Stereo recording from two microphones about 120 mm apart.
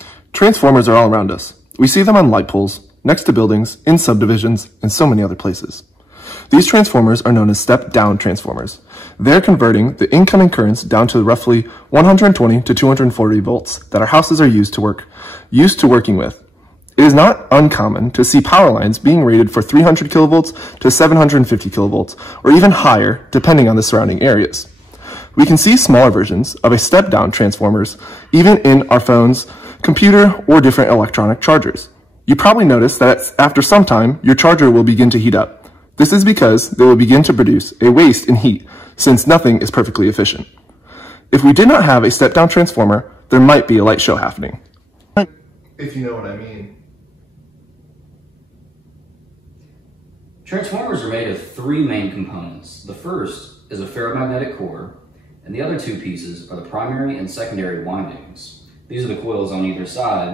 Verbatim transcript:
Transformers are all around us. We see them on light poles, next to buildings, in subdivisions, and so many other places. These transformers are known as step-down transformers. They're converting the incoming currents down to roughly one hundred twenty to two hundred forty volts that our houses are used to work, used to working with. It is not uncommon to see power lines being rated for three hundred kilovolts to seven hundred fifty kilovolts, or even higher, depending on the surrounding areas. We can see smaller versions of a step-down transformers even in our phones, computer, or different electronic chargers. You probably noticed that after some time, your charger will begin to heat up. This is because they will begin to produce a waste in heat, since nothing is perfectly efficient. If we did not have a step-down transformer, there might be a light show happening. If you know what I mean. Transformers are made of three main components. The first is a ferromagnetic core, and the other two pieces are the primary and secondary windings. These are the coils on either side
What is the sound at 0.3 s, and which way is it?
Speech, 20° left (ahead or behind).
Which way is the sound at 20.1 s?
20° left (ahead or behind).